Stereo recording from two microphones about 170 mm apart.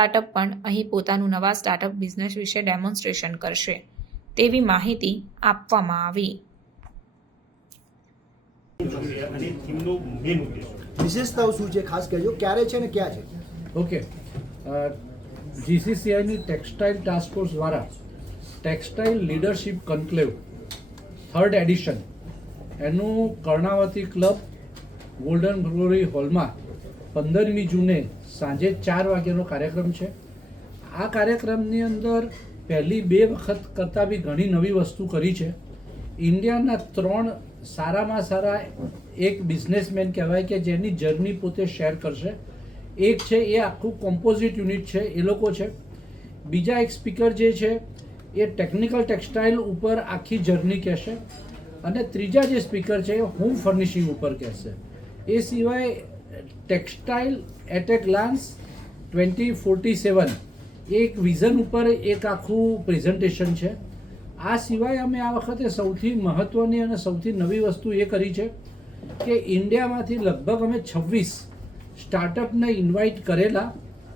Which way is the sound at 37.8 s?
5° left (ahead or behind).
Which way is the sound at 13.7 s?
5° left (ahead or behind).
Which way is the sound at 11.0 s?
20° right (ahead or behind).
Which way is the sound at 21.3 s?
5° left (ahead or behind).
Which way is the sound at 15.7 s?
10° left (ahead or behind).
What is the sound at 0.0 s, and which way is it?
A woman's voice, 25° right (ahead or behind).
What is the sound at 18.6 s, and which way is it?
Speech, 5° left (ahead or behind).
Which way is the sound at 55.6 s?
5° left (ahead or behind).